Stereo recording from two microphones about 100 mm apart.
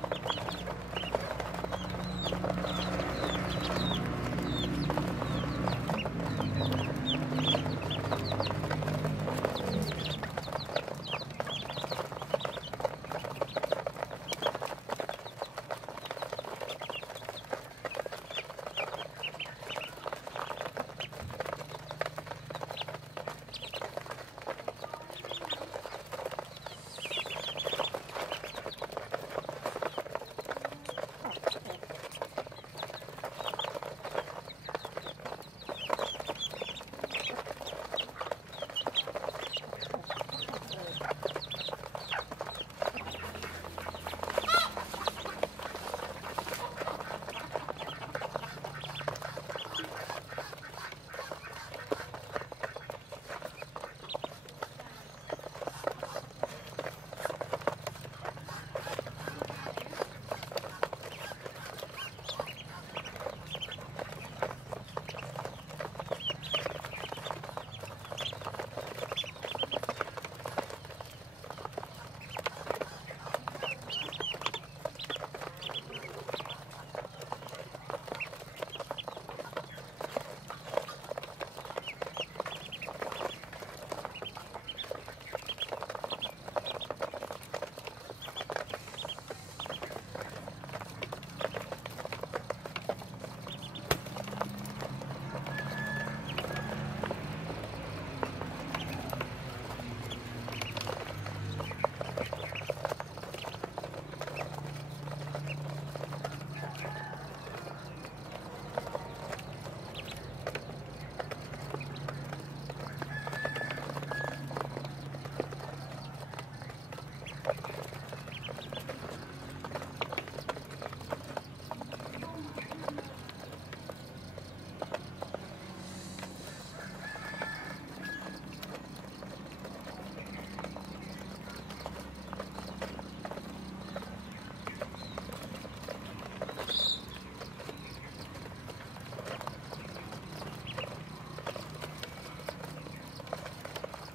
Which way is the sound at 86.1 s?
20° right (ahead or behind).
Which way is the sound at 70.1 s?
Centre (ahead or behind).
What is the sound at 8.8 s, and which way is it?
Music, 15° right (ahead or behind).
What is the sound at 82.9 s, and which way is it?
Chicken, 10° right (ahead or behind).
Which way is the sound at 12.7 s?
5° right (ahead or behind).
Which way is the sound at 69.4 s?
20° right (ahead or behind).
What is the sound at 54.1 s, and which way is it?
Chicken, 15° right (ahead or behind).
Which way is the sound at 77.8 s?
5° right (ahead or behind).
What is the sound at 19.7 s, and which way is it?
Bird, centre (ahead or behind).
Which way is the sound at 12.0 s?
5° right (ahead or behind).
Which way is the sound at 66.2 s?
10° left (ahead or behind).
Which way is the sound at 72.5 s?
10° right (ahead or behind).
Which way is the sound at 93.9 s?
15° right (ahead or behind).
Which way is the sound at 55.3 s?
Centre (ahead or behind).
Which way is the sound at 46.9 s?
10° right (ahead or behind).